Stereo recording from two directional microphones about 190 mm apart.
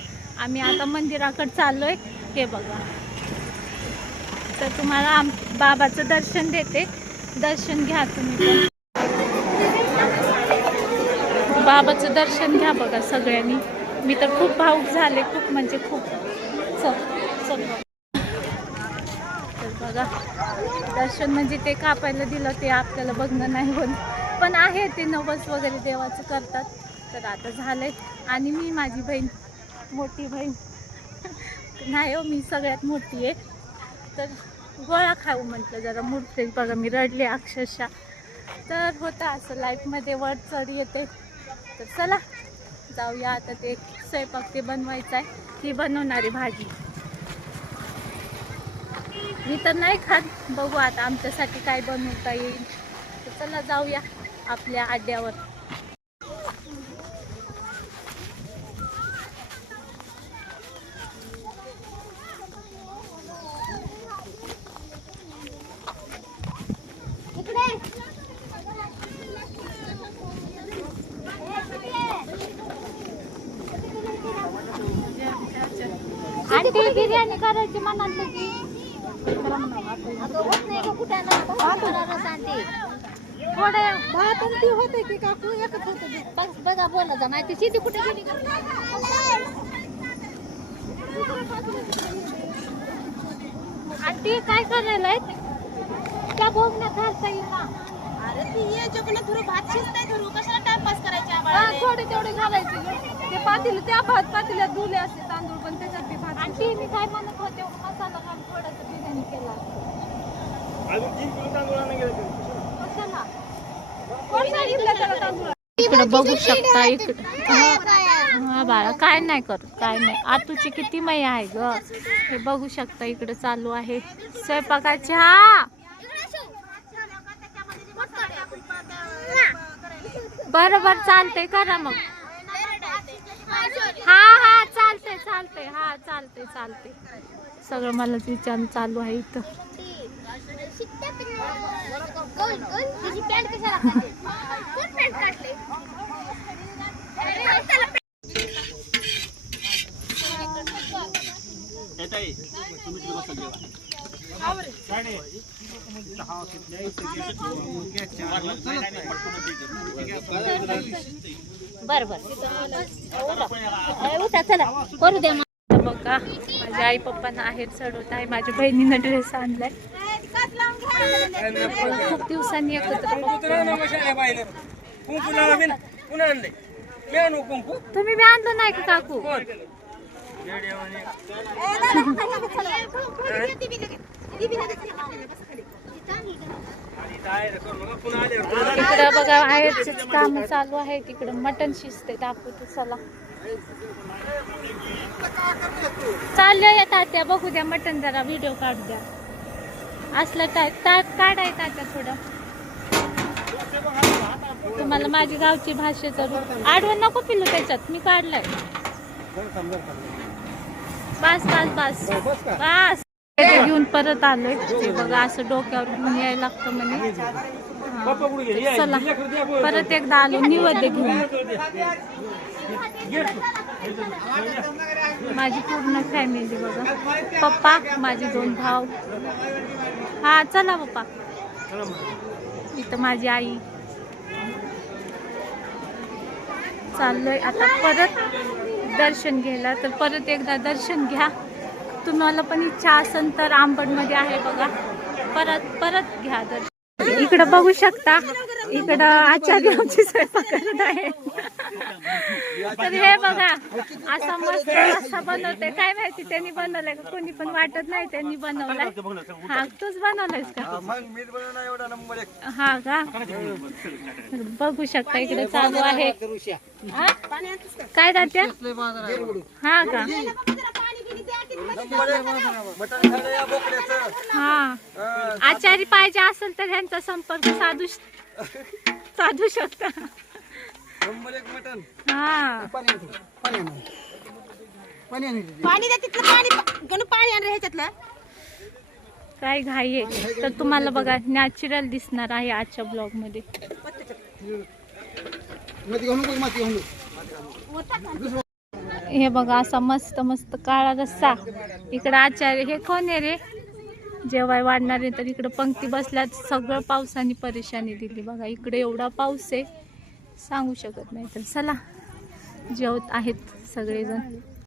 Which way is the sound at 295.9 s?
Centre (ahead or behind).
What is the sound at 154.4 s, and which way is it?
Speech, centre (ahead or behind).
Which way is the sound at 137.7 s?
Centre (ahead or behind).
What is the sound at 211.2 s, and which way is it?
A woman's voice, centre (ahead or behind).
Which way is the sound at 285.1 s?
15° left (ahead or behind).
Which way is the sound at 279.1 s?
5° right (ahead or behind).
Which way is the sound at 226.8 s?
40° right (ahead or behind).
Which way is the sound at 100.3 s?
75° left (ahead or behind).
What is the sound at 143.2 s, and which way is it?
Speech, 20° right (ahead or behind).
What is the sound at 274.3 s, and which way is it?
Speech, centre (ahead or behind).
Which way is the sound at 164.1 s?
10° right (ahead or behind).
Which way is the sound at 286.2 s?
5° right (ahead or behind).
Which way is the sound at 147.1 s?
50° left (ahead or behind).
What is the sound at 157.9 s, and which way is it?
Speech, 60° left (ahead or behind).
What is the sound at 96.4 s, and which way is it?
Speech, 15° left (ahead or behind).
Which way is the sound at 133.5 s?
55° left (ahead or behind).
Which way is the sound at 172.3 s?
Centre (ahead or behind).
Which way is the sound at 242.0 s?
20° left (ahead or behind).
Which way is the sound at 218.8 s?
25° left (ahead or behind).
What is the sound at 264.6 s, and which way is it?
Speech, 10° left (ahead or behind).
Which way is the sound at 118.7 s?
20° right (ahead or behind).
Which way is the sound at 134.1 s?
5° right (ahead or behind).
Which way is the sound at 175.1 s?
60° left (ahead or behind).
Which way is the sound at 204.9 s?
20° left (ahead or behind).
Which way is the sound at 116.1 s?
5° right (ahead or behind).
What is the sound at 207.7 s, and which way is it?
Speech, 25° left (ahead or behind).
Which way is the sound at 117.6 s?
45° right (ahead or behind).